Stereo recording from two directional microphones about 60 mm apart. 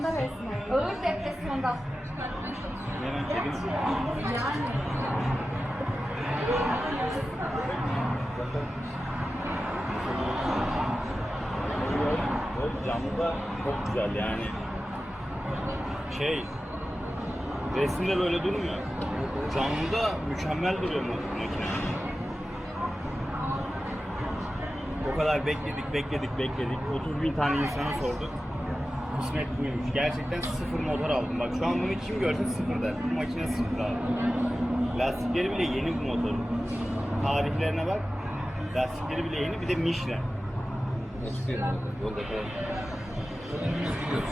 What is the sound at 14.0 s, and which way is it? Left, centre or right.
Speech, left.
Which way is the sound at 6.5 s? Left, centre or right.
Centre.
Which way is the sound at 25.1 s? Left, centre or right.
Centre.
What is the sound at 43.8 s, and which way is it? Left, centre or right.
Speech, centre.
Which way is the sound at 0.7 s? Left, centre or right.
Centre.